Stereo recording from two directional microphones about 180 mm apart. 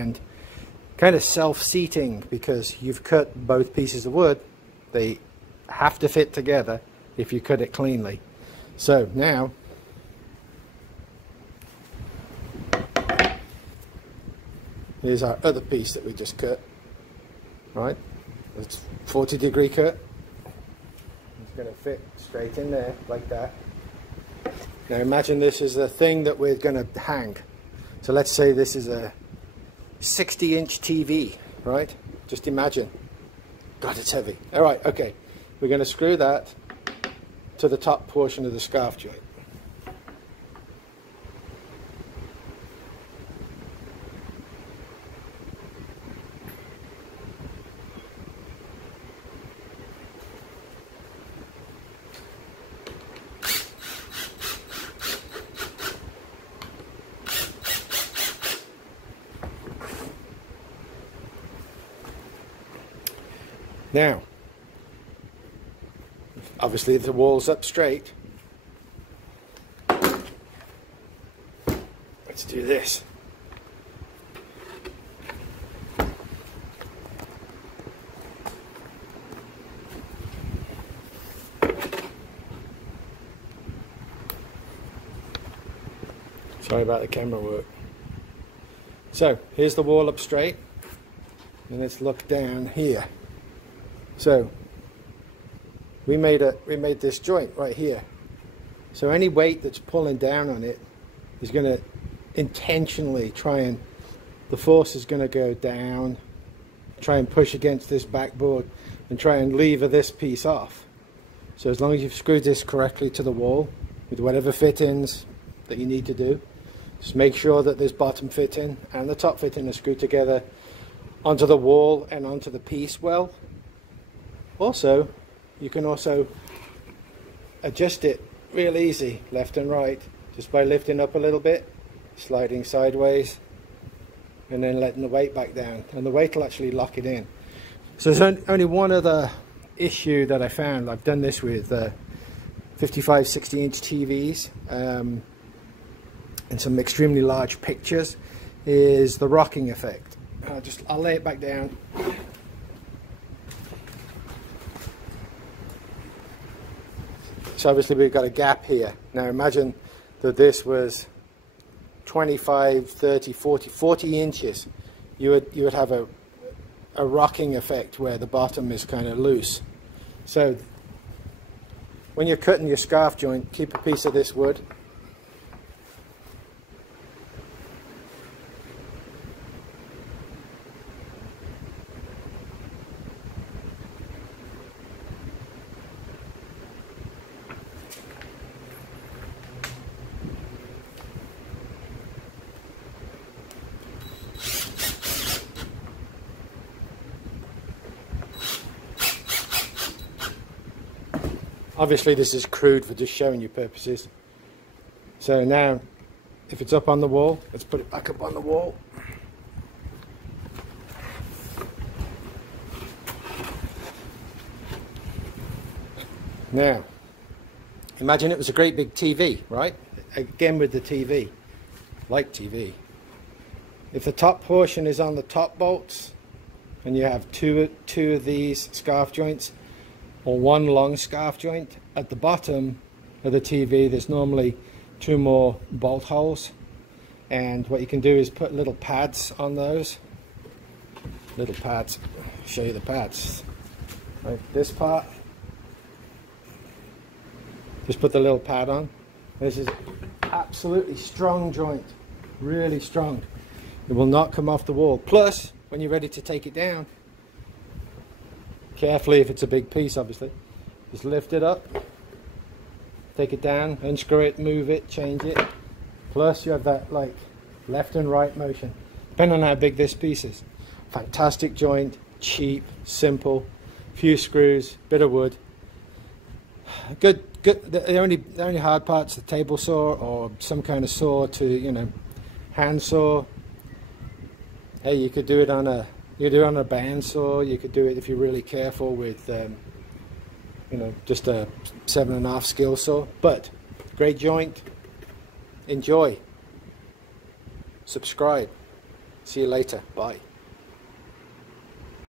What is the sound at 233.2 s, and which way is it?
Speech, 40° right (ahead or behind).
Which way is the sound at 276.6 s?
30° right (ahead or behind).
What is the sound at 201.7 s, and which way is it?
Speech, 35° right (ahead or behind).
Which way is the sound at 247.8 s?
40° right (ahead or behind).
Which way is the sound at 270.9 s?
20° right (ahead or behind).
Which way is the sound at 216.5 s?
35° right (ahead or behind).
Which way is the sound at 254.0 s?
30° right (ahead or behind).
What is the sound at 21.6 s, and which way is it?
Speech, 20° right (ahead or behind).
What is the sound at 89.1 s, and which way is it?
Speech, 35° right (ahead or behind).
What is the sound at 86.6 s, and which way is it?
Speech, 35° right (ahead or behind).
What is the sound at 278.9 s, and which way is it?
Speech, 30° right (ahead or behind).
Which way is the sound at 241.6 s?
35° right (ahead or behind).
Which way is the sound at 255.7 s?
35° right (ahead or behind).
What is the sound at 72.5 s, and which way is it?
Speech, 45° right (ahead or behind).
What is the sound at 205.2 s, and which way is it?
Speech, 35° right (ahead or behind).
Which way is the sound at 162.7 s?
20° right (ahead or behind).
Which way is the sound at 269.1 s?
40° right (ahead or behind).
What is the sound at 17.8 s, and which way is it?
Speech, 20° right (ahead or behind).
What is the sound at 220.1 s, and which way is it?
A man's voice, 45° right (ahead or behind).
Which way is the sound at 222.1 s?
35° right (ahead or behind).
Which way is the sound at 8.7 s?
25° right (ahead or behind).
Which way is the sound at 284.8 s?
25° right (ahead or behind).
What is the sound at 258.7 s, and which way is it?
Speech, 40° right (ahead or behind).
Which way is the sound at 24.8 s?
40° right (ahead or behind).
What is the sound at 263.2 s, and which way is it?
Speech, 35° right (ahead or behind).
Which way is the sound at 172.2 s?
15° right (ahead or behind).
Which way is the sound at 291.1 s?
30° right (ahead or behind).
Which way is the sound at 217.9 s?
25° right (ahead or behind).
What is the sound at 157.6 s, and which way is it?
Speech, 25° right (ahead or behind).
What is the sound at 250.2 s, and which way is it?
Chopping, 25° right (ahead or behind).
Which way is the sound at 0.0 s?
10° right (ahead or behind).